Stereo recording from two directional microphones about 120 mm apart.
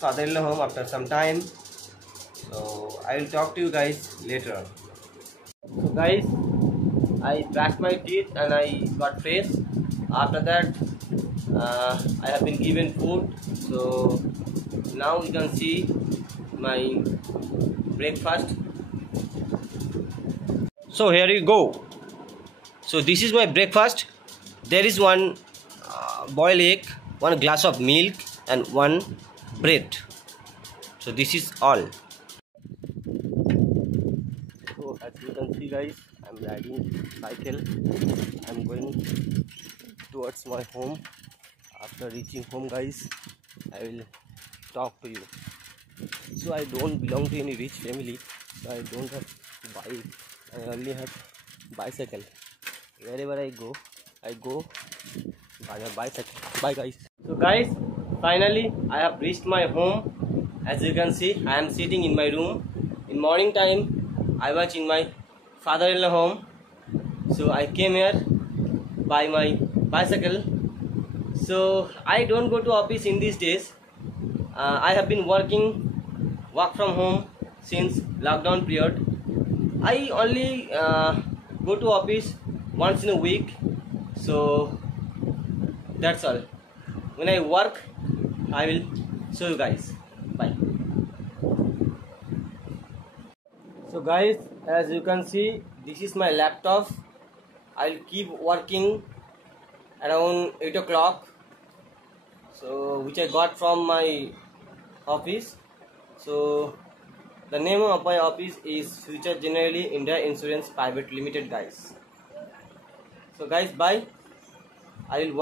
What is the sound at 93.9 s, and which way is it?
Speech, 15° right (ahead or behind).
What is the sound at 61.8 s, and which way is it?
Speech, centre (ahead or behind).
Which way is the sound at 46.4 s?
10° right (ahead or behind).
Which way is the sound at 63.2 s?
40° left (ahead or behind).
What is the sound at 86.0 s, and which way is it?
Speech, 5° left (ahead or behind).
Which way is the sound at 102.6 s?
20° right (ahead or behind).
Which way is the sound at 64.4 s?
Centre (ahead or behind).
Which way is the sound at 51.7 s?
5° right (ahead or behind).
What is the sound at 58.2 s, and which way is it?
Speech, 10° left (ahead or behind).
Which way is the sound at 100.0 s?
15° right (ahead or behind).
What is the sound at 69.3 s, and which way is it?
Speech, 5° left (ahead or behind).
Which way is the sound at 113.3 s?
15° right (ahead or behind).